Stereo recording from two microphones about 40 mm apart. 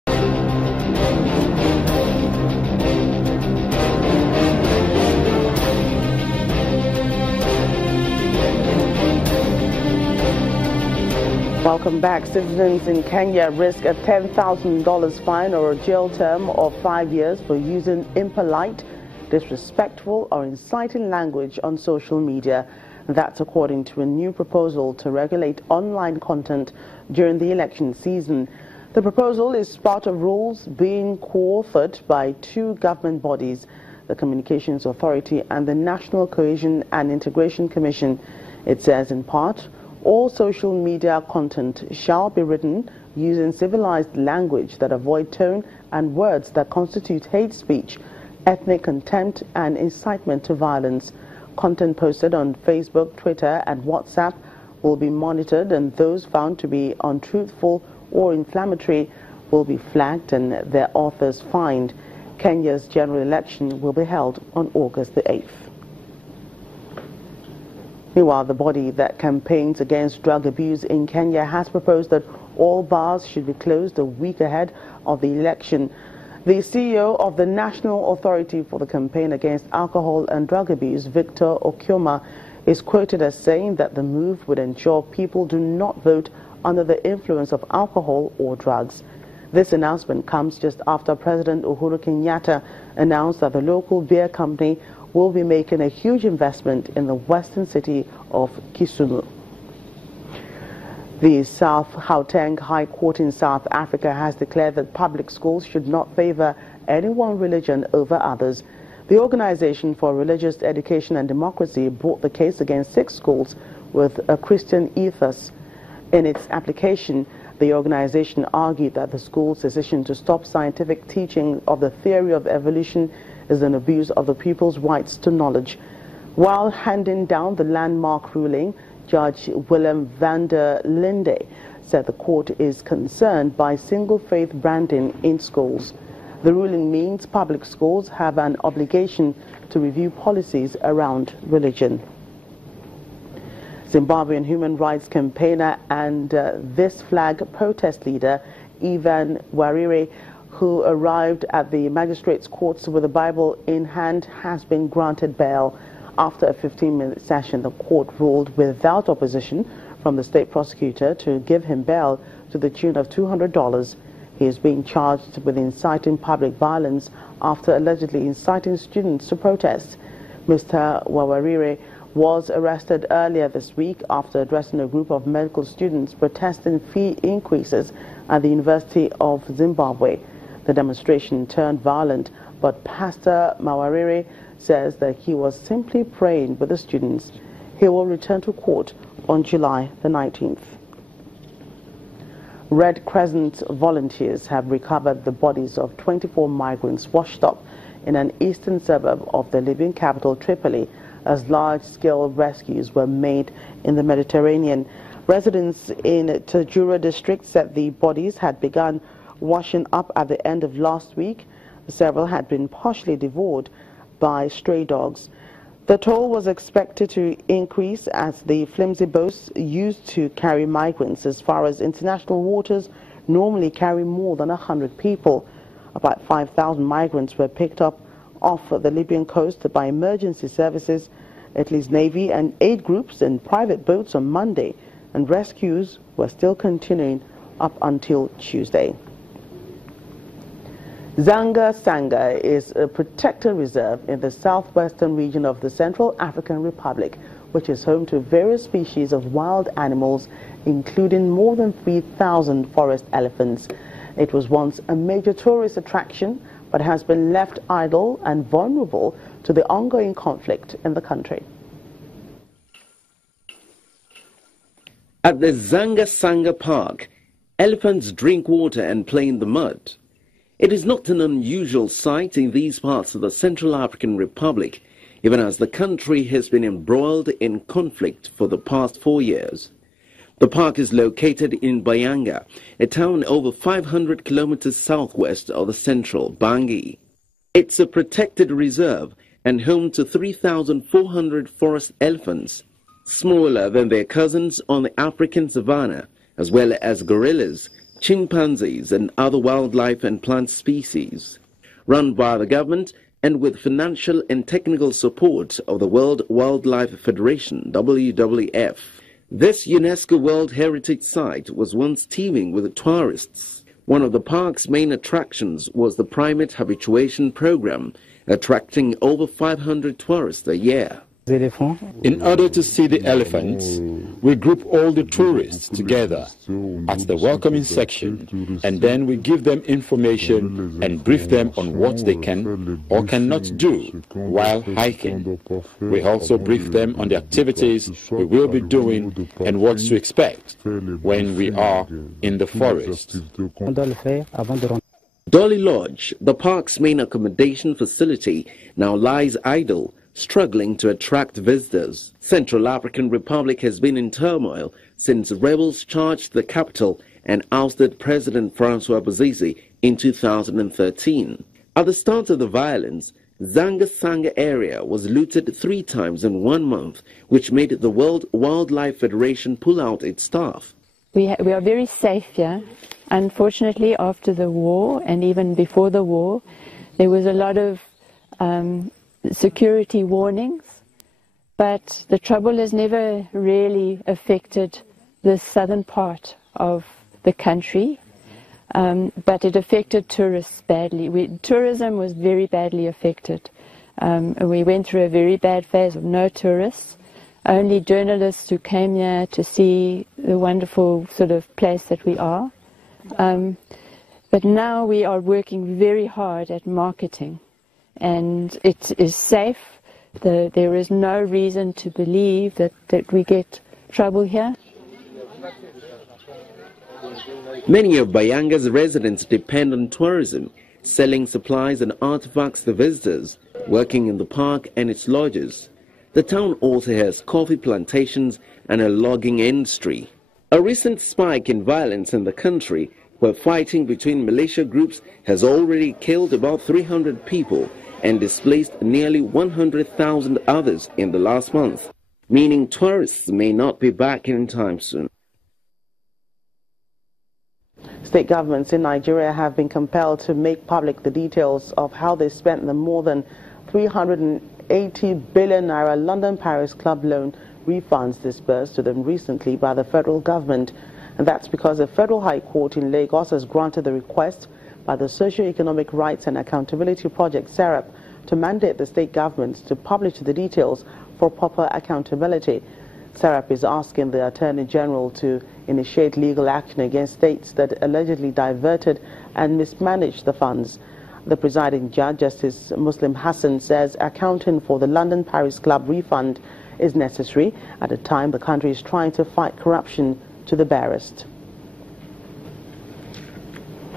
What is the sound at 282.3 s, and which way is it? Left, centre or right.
Speech, left.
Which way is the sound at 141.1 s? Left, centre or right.
Left.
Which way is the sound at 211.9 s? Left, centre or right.
Left.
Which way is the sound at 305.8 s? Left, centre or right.
Left.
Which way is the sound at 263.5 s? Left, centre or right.
Left.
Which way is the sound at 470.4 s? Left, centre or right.
Left.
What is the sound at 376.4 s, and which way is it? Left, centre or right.
Speech, left.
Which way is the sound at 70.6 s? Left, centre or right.
Left.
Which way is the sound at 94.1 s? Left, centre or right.
Left.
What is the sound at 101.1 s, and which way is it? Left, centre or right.
A woman's voice, left.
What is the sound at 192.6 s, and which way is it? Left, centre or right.
Speech, left.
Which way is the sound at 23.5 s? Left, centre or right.
Left.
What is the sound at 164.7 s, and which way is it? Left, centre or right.
Speech, left.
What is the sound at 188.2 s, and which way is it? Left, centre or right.
Speech, left.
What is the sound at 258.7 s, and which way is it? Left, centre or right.
Speech, left.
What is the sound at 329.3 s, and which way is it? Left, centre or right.
A man's voice, left.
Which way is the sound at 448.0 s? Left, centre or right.
Left.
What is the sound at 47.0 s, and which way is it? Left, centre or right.
Speech, left.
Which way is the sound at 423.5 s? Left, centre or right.
Left.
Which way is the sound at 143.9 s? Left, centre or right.
Left.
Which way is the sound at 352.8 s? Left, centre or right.
Left.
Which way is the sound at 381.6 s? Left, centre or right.
Left.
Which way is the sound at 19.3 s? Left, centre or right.
Left.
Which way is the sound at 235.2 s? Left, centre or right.
Left.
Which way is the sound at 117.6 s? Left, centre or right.
Left.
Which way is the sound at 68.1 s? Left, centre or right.
Left.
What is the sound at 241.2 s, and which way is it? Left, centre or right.
A woman's voice, left.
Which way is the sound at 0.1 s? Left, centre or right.
Left.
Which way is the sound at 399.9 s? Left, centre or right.
Left.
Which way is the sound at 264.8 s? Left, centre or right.
Left.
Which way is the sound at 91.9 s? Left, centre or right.
Left.